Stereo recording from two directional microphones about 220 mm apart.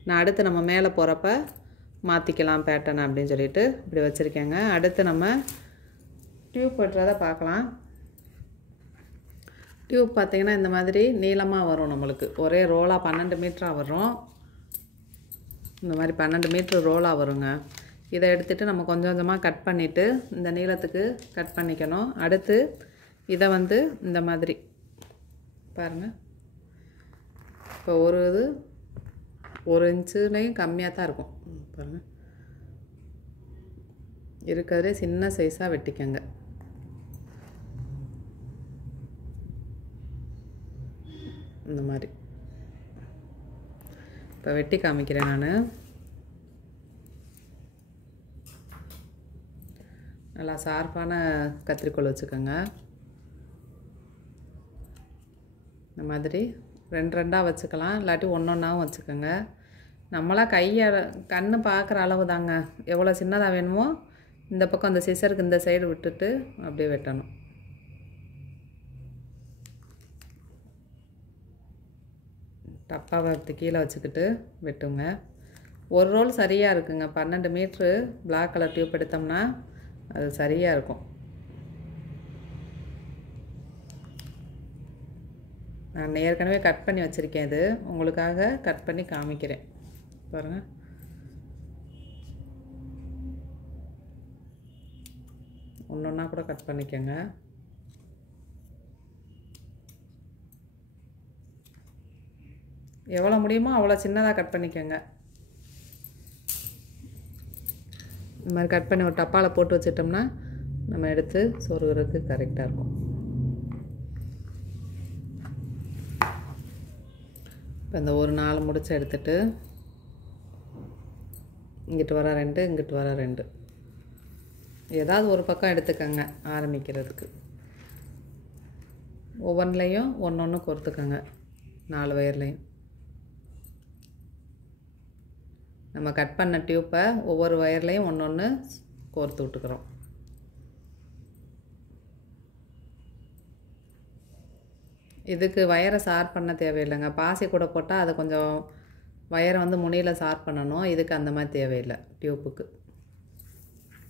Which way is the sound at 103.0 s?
50° left (ahead or behind).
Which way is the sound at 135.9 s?
50° left (ahead or behind).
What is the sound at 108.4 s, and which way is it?
Speech, 50° left (ahead or behind).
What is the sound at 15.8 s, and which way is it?
A woman's voice, 55° left (ahead or behind).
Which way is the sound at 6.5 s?
60° left (ahead or behind).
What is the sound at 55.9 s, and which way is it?
A woman's voice, 50° left (ahead or behind).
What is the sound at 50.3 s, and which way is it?
A woman's voice, 55° left (ahead or behind).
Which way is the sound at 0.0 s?
50° left (ahead or behind).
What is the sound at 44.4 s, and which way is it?
Speech, 55° left (ahead or behind).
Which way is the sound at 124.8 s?
50° left (ahead or behind).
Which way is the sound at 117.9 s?
50° left (ahead or behind).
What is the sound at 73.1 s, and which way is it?
Speech, 55° left (ahead or behind).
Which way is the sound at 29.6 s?
50° left (ahead or behind).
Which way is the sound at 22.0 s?
50° left (ahead or behind).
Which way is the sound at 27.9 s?
50° left (ahead or behind).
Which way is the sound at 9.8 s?
50° left (ahead or behind).